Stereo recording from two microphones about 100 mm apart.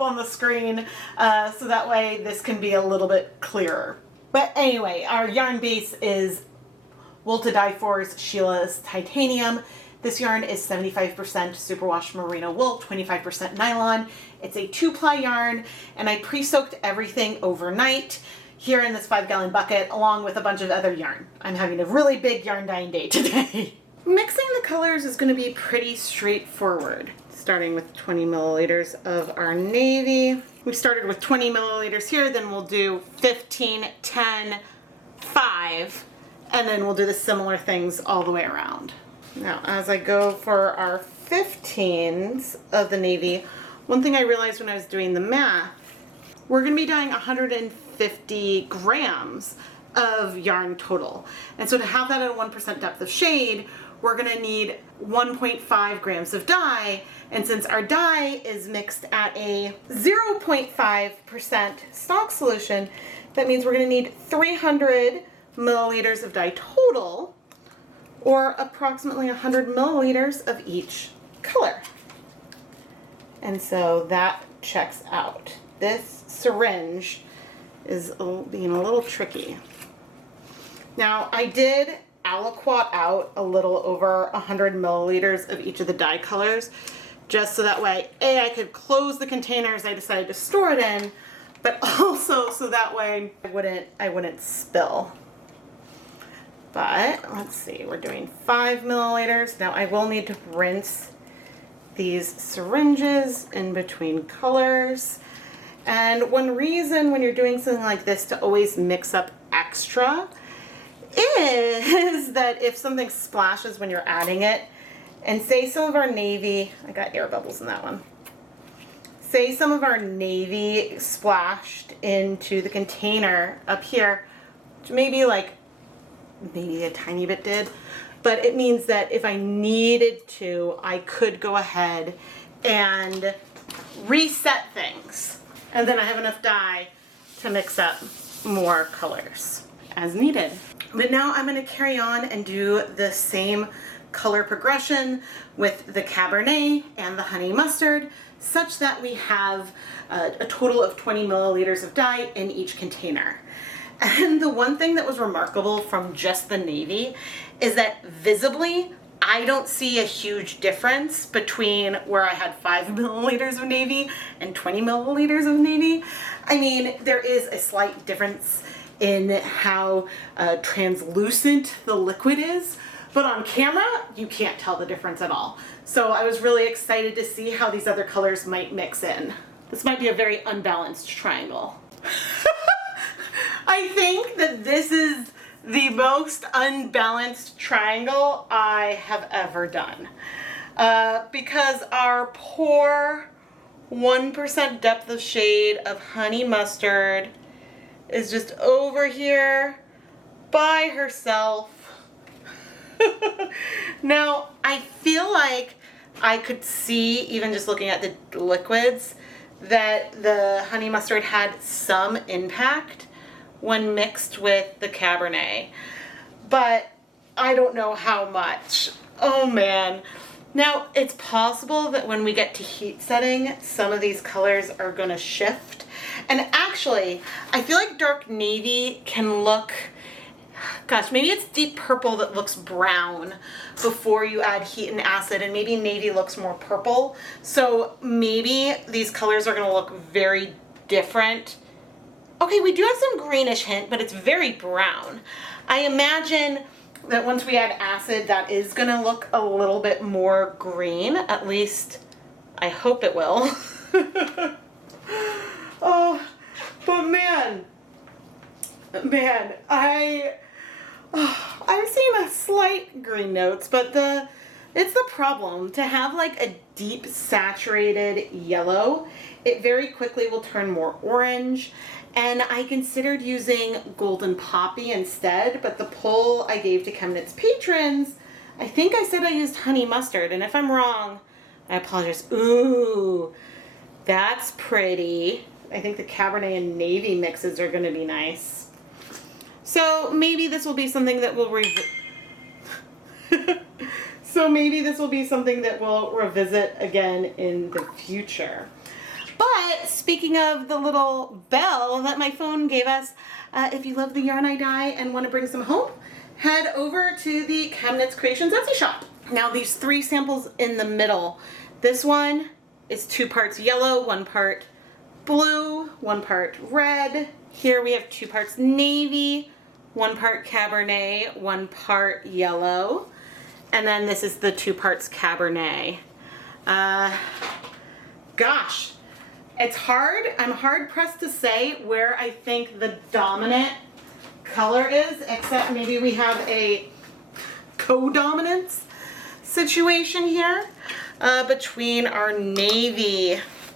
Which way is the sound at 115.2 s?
25° right (ahead or behind).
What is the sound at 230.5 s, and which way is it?
A woman's voice, 15° left (ahead or behind).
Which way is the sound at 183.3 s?
40° right (ahead or behind).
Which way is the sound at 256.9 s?
45° right (ahead or behind).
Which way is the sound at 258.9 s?
40° right (ahead or behind).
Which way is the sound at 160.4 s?
5° right (ahead or behind).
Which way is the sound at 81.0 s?
30° right (ahead or behind).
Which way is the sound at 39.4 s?
30° right (ahead or behind).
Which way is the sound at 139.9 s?
35° right (ahead or behind).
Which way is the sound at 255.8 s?
40° right (ahead or behind).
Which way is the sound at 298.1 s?
40° right (ahead or behind).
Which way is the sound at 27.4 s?
35° right (ahead or behind).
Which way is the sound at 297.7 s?
30° right (ahead or behind).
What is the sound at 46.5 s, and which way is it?
A woman's voice, 35° right (ahead or behind).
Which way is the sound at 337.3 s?
45° right (ahead or behind).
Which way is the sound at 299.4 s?
40° right (ahead or behind).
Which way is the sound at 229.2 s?
15° left (ahead or behind).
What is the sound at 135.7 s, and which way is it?
A woman's voice, 45° right (ahead or behind).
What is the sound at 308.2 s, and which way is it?
A woman's voice, 45° right (ahead or behind).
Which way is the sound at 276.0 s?
40° right (ahead or behind).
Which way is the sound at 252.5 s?
10° right (ahead or behind).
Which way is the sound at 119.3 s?
25° right (ahead or behind).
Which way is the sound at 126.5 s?
30° right (ahead or behind).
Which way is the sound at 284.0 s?
35° right (ahead or behind).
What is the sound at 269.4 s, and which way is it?
A woman's voice, 40° right (ahead or behind).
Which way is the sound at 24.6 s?
40° right (ahead or behind).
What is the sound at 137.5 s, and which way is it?
Speech, 25° right (ahead or behind).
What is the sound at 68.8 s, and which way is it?
A woman's voice, 30° right (ahead or behind).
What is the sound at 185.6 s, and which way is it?
Speech, 15° right (ahead or behind).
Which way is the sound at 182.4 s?
45° right (ahead or behind).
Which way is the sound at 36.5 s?
35° right (ahead or behind).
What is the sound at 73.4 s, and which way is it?
A woman's voice, 30° right (ahead or behind).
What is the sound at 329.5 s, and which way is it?
A woman's voice, 50° right (ahead or behind).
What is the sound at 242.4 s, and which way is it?
A woman's voice, centre (ahead or behind).